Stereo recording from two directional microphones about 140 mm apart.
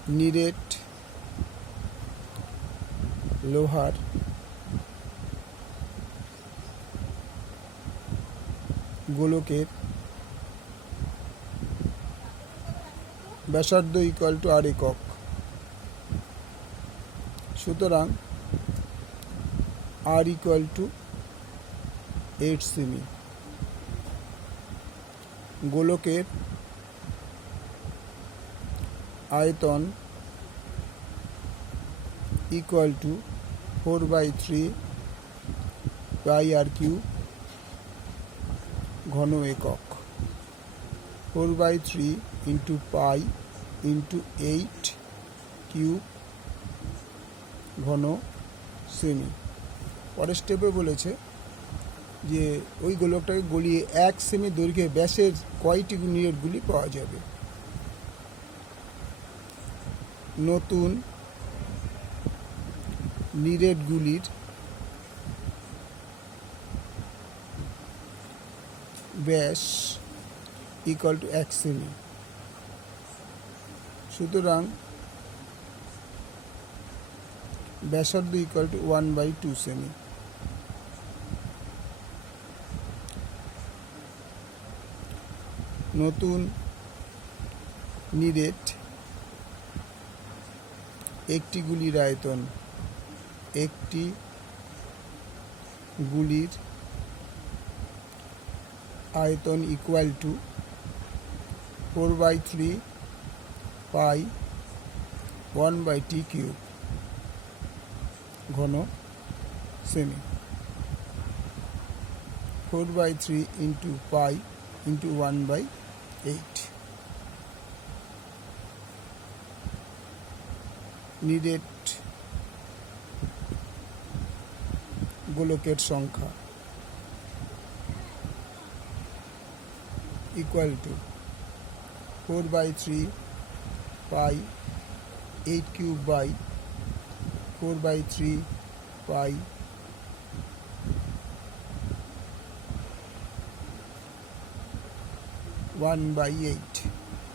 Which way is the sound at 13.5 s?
50° right (ahead or behind).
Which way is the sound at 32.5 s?
50° right (ahead or behind).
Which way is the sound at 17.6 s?
50° right (ahead or behind).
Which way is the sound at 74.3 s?
65° right (ahead or behind).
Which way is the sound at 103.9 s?
70° right (ahead or behind).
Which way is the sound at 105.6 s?
65° right (ahead or behind).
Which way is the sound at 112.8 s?
70° right (ahead or behind).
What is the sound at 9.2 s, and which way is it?
Speech, 45° right (ahead or behind).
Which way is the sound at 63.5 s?
65° right (ahead or behind).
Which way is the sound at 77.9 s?
65° right (ahead or behind).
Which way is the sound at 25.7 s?
50° right (ahead or behind).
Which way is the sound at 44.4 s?
50° right (ahead or behind).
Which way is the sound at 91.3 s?
65° right (ahead or behind).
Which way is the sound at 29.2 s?
55° right (ahead or behind).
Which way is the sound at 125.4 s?
80° right.